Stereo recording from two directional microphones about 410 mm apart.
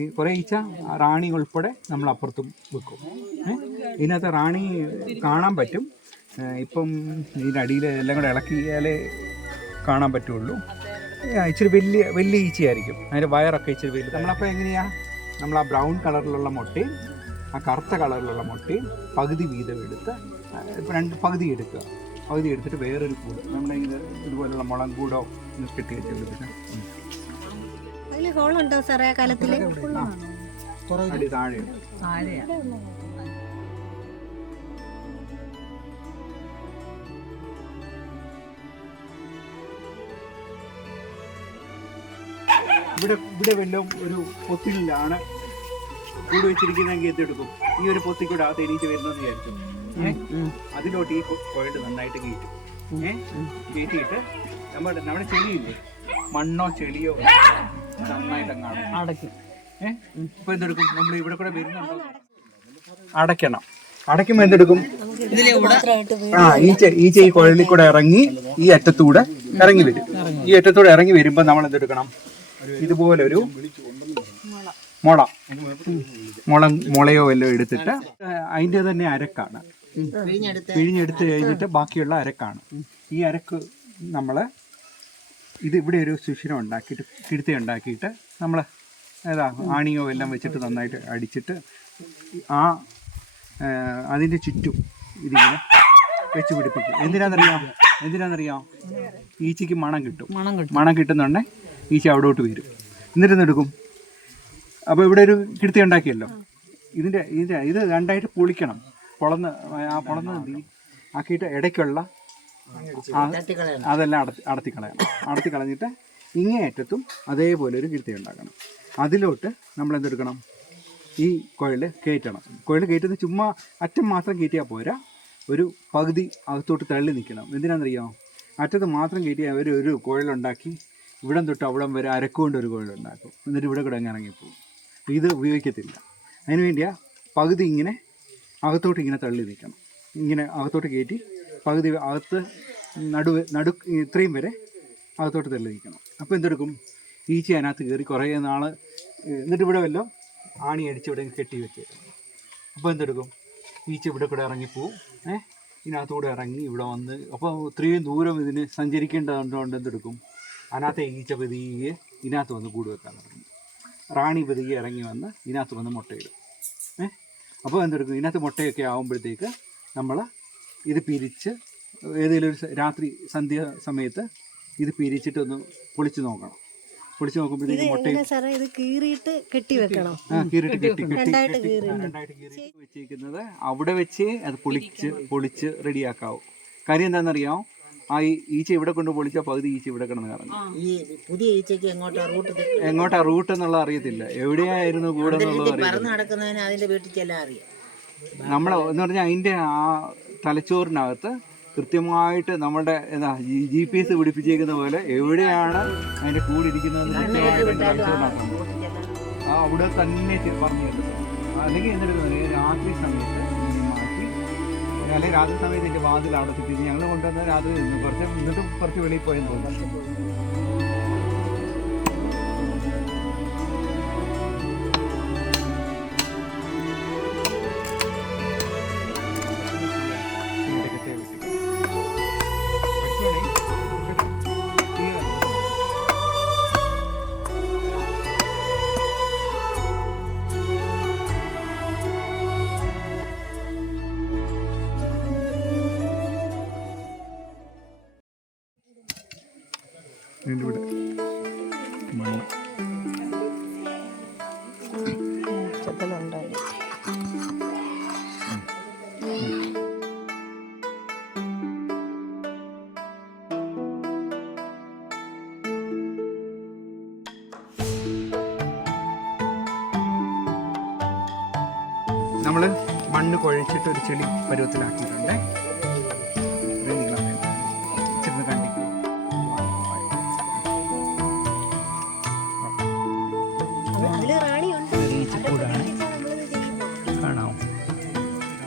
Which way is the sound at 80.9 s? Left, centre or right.
Centre.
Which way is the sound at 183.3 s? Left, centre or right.
Centre.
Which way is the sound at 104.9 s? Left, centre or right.
Centre.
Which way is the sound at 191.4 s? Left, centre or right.
Right.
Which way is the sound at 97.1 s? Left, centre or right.
Centre.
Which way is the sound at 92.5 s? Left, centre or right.
Centre.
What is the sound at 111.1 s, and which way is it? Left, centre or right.
Speech, centre.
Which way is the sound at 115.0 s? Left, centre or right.
Right.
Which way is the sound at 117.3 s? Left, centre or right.
Centre.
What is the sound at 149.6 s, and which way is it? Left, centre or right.
Speech, centre.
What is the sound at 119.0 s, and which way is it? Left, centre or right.
Speech, centre.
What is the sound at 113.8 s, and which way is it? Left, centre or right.
Speech, centre.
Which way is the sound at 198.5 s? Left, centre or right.
Centre.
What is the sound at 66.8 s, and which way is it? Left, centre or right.
Speech, centre.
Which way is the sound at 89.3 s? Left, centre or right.
Centre.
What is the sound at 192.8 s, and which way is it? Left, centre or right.
Speech, centre.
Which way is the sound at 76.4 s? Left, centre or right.
Centre.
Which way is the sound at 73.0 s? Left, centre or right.
Centre.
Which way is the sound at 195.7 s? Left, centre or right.
Right.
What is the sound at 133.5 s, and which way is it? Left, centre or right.
Speech, centre.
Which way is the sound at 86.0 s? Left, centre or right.
Centre.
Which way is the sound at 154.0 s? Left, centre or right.
Centre.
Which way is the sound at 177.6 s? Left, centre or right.
Centre.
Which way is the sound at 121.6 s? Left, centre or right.
Centre.